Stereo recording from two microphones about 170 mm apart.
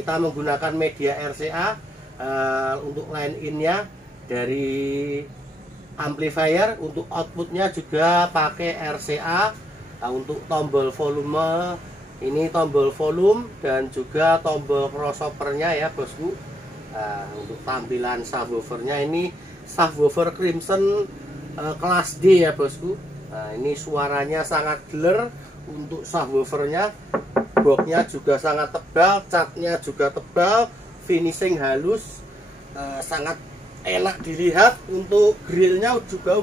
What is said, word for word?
Kita menggunakan media R C A uh, untuk line in-nya dari amplifier, untuk outputnya juga pakai R C A. Nah, untuk tombol volume ini tombol volume dan juga tombol crossovernya ya bosku. Nah, untuk tampilan subwoofernya ini subwoofer Crimson uh, kelas D ya bosku. Nah, ini suaranya sangat clear untuk subwoofernya. Boxnya juga sangat tebal, catnya juga tebal, finishing halus, uh, sangat enak dilihat. Untuk grillnya juga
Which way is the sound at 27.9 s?
15° right (ahead or behind).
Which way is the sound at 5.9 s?
10° right (ahead or behind).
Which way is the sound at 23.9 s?
15° right (ahead or behind).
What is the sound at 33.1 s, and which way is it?
Speech, 10° right (ahead or behind).